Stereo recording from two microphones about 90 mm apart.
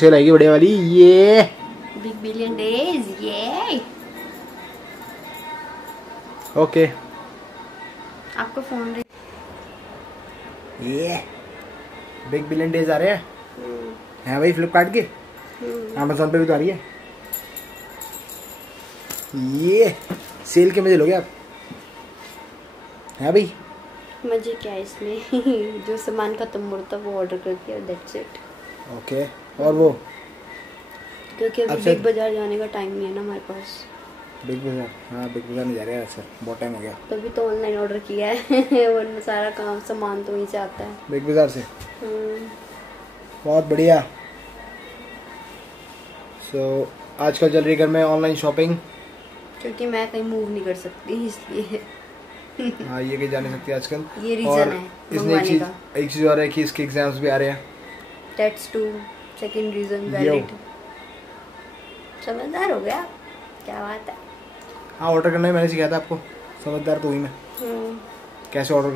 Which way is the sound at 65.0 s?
25° right (ahead or behind).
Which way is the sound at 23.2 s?
35° right (ahead or behind).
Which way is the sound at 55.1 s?
15° right (ahead or behind).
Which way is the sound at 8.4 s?
5° left (ahead or behind).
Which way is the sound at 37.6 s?
15° left (ahead or behind).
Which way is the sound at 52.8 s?
20° right (ahead or behind).